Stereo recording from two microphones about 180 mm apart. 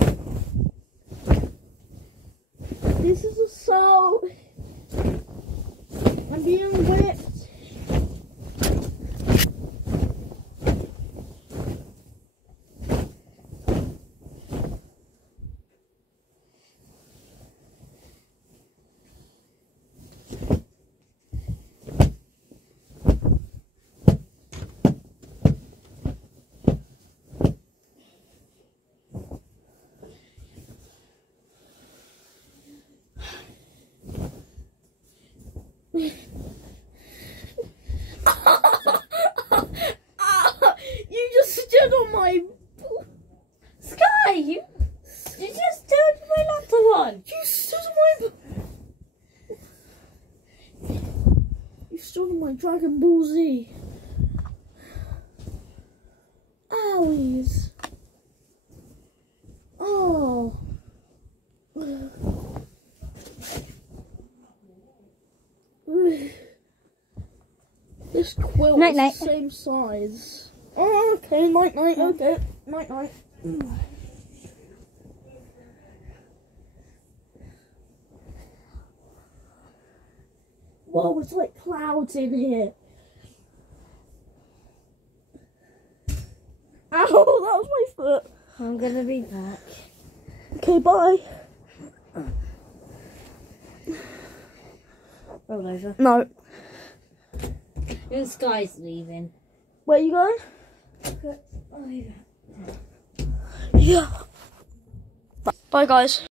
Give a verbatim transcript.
This is assault. I'm being whipped. You just stood on my Sky. You, you just turned my laptop on. You stood on my. You stood on my Dragon Ball Z. Owies. Oh. This quilt night, is night. the same size. Oh, okay, night night, okay, night night. Mm. Whoa, it's like clouds in here. Ow, that was my foot. I'm gonna be back. Okay, bye. Roll over. No. The Sky's leaving. Where are you going? Oh, yeah. Yeah. Bye, guys.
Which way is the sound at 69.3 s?
60° right (ahead or behind).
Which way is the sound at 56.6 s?
65° right (ahead or behind).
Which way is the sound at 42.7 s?
60° right (ahead or behind).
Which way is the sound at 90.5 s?
20° right (ahead or behind).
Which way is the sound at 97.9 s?
60° left (ahead or behind).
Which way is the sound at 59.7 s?
65° right (ahead or behind).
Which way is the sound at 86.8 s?
40° right (ahead or behind).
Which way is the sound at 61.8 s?
60° right (ahead or behind).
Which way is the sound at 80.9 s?
60° right (ahead or behind).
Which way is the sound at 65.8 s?
60° right (ahead or behind).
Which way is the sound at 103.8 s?
25° right (ahead or behind).